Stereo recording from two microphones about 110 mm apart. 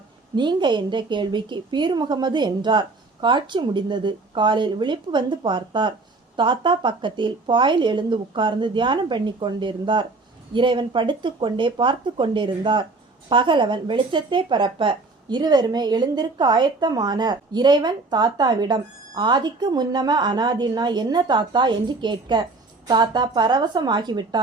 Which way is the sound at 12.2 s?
45° right (ahead or behind).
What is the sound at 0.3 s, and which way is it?
A woman's voice, 45° right (ahead or behind).